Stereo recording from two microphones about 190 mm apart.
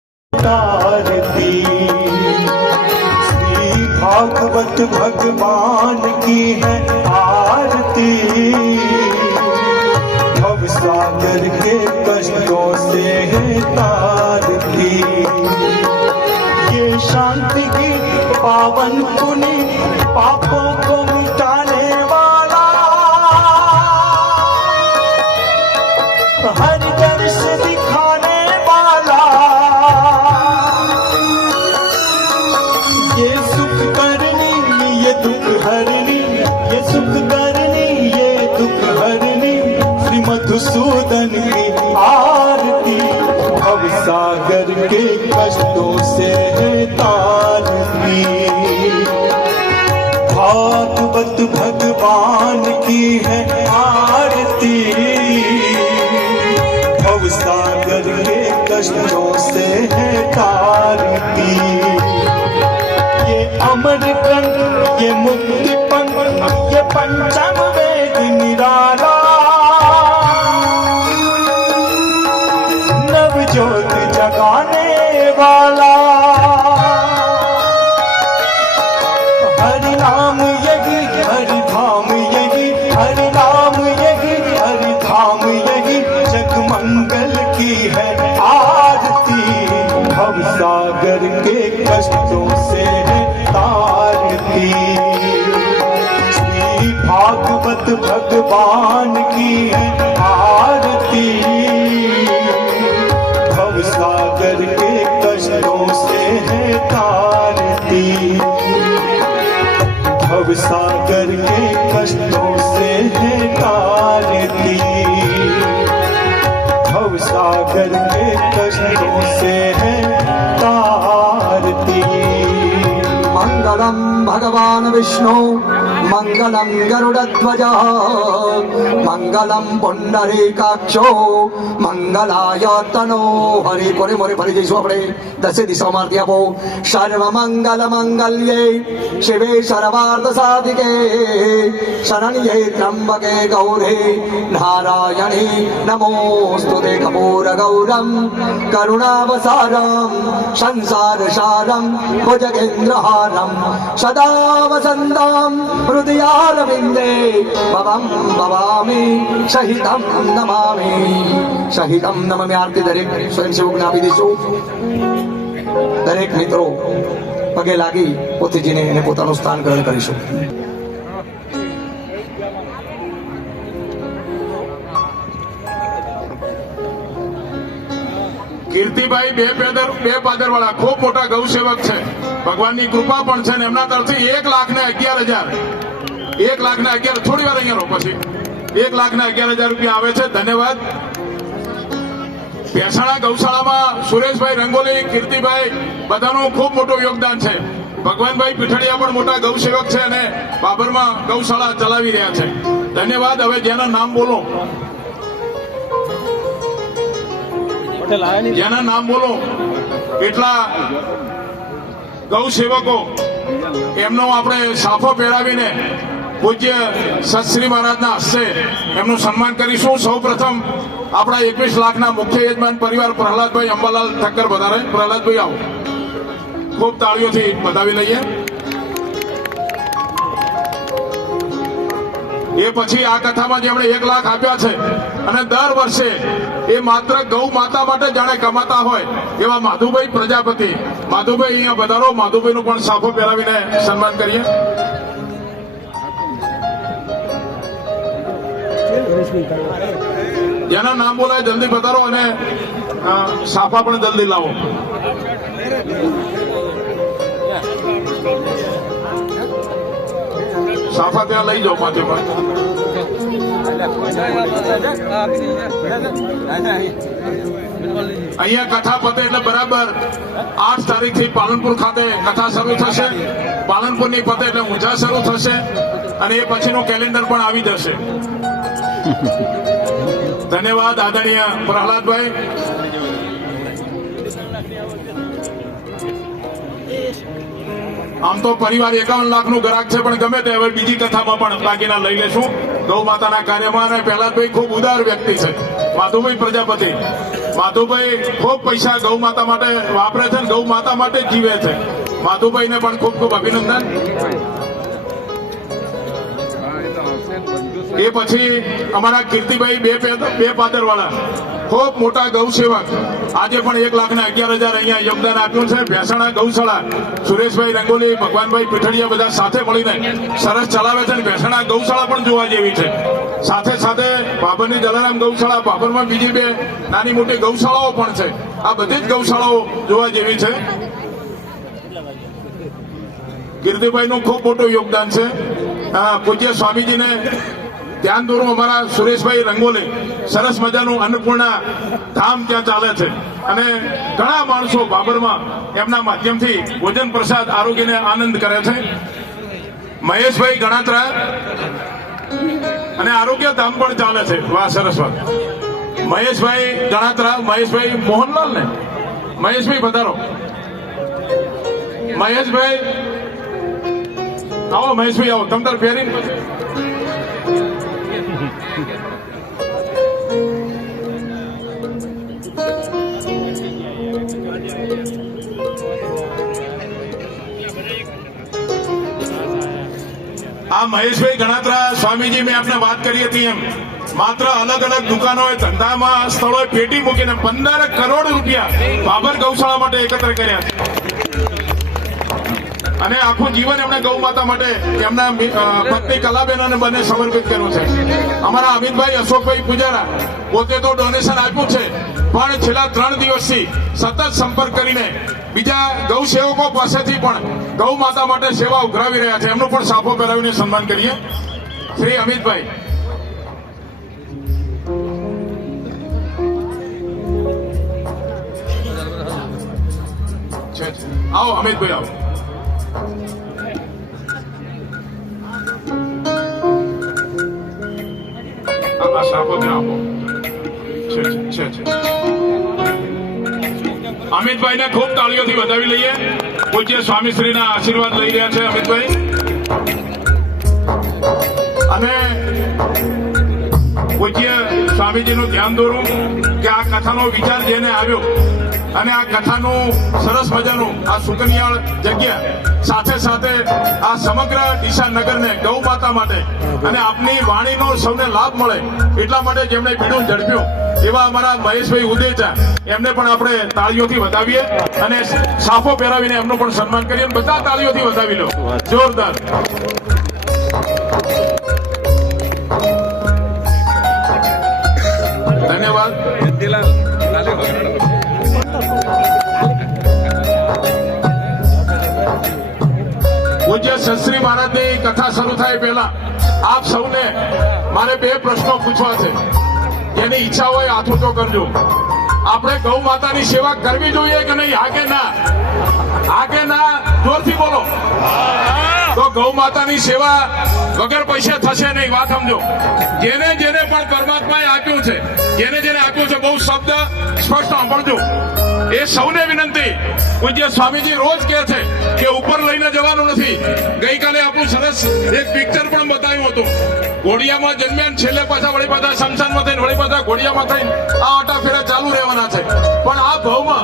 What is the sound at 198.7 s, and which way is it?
Speech, 20° right (ahead or behind).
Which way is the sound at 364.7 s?
10° right (ahead or behind).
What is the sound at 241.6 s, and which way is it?
A man's voice, 20° right (ahead or behind).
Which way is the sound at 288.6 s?
20° left (ahead or behind).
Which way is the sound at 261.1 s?
20° right (ahead or behind).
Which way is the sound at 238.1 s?
20° right (ahead or behind).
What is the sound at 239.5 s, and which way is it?
Speech, 20° left (ahead or behind).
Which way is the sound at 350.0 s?
15° right (ahead or behind).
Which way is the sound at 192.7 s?
20° right (ahead or behind).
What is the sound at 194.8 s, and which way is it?
Speech, 20° right (ahead or behind).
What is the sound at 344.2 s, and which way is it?
A man's voice, 20° right (ahead or behind).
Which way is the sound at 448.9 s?
20° right (ahead or behind).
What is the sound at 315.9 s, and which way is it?
Speech, 20° right (ahead or behind).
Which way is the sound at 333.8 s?
20° right (ahead or behind).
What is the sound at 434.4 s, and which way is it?
A man's voice, 30° right (ahead or behind).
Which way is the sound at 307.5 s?
20° right (ahead or behind).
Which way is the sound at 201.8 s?
20° right (ahead or behind).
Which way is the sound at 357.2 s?
10° right (ahead or behind).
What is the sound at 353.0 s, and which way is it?
A man's voice, 15° right (ahead or behind).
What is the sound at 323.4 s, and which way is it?
Speech, 20° right (ahead or behind).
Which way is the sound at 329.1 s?
20° right (ahead or behind).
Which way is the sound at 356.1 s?
10° right (ahead or behind).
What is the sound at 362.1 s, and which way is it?
A man's voice, 10° right (ahead or behind).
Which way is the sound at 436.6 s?
30° right (ahead or behind).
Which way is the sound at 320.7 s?
20° right (ahead or behind).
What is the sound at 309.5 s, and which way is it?
Speech, 20° right (ahead or behind).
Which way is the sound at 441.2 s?
20° right (ahead or behind).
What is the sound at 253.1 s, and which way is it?
A man's voice, 20° right (ahead or behind).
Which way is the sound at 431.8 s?
30° right (ahead or behind).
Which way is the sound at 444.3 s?
20° right (ahead or behind).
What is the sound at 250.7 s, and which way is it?
A man's voice, 20° right (ahead or behind).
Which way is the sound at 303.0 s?
20° right (ahead or behind).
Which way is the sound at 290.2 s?
25° right (ahead or behind).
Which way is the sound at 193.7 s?
20° right (ahead or behind).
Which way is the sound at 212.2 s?
20° right (ahead or behind).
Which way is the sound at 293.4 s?
20° right (ahead or behind).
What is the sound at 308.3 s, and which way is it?
A man's voice, 20° right (ahead or behind).